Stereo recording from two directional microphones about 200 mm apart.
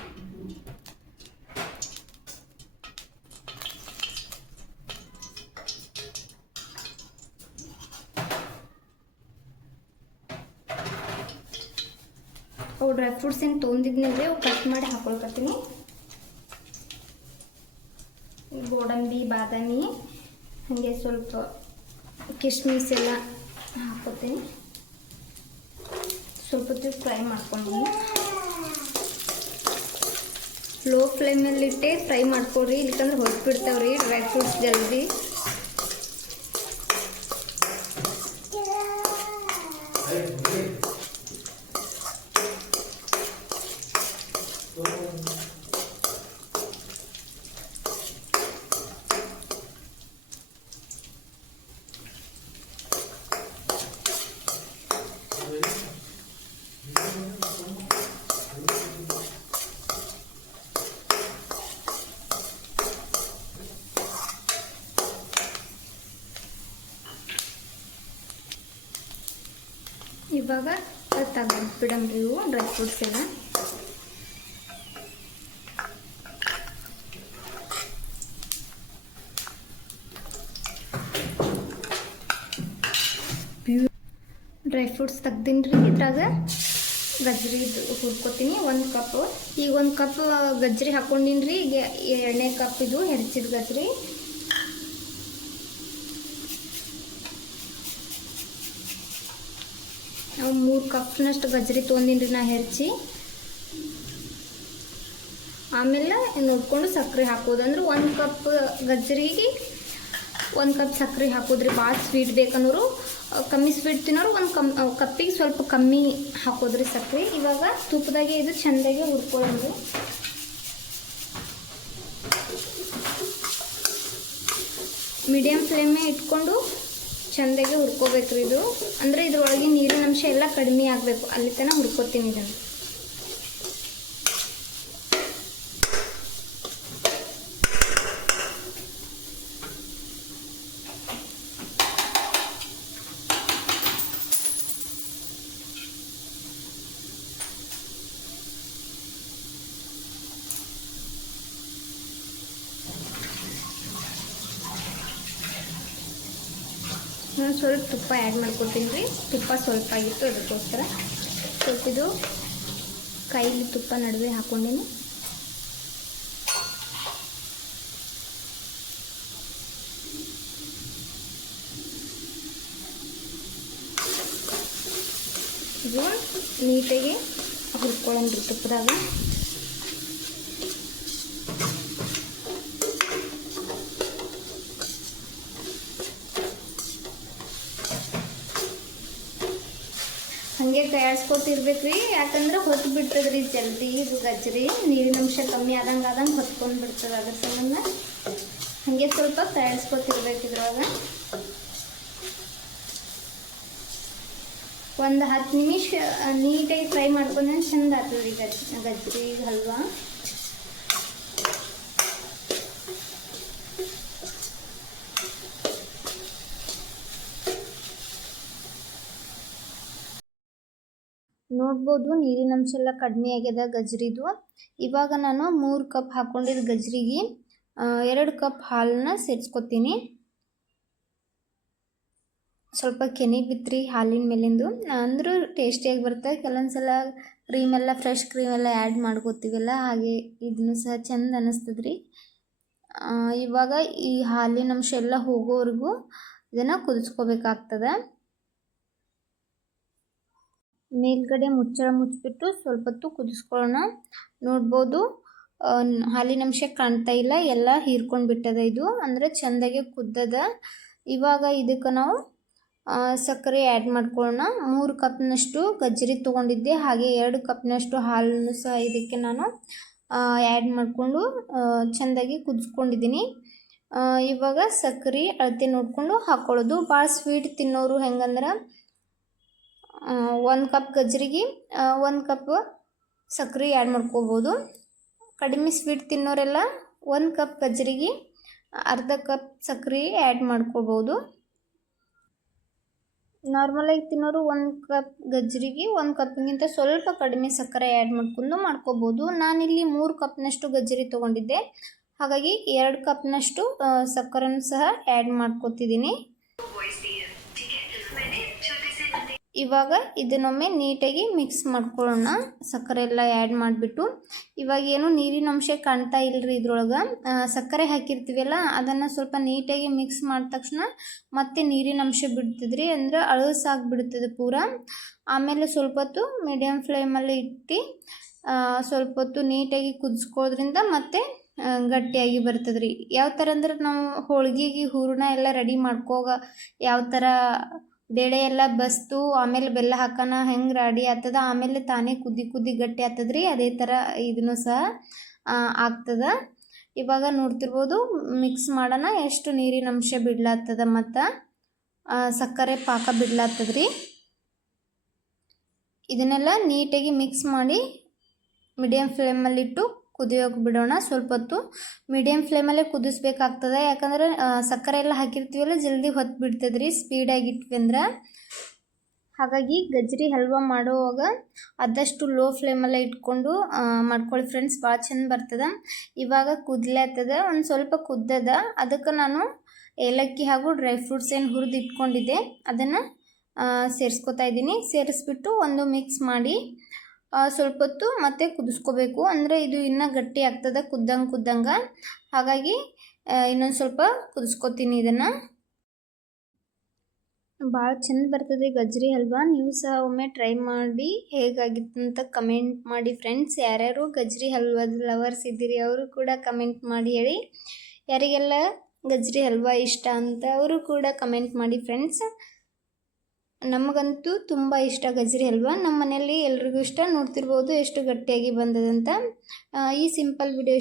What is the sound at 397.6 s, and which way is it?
A woman's voice, 30° right (ahead or behind).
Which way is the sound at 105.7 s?
55° left (ahead or behind).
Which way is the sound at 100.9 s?
55° left (ahead or behind).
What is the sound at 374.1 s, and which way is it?
A woman's voice, 20° right (ahead or behind).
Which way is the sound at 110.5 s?
60° left (ahead or behind).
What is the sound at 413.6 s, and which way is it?
A woman's voice, 15° right (ahead or behind).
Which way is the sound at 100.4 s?
60° left (ahead or behind).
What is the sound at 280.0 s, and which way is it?
A woman's voice, 20° right (ahead or behind).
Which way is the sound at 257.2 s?
25° right (ahead or behind).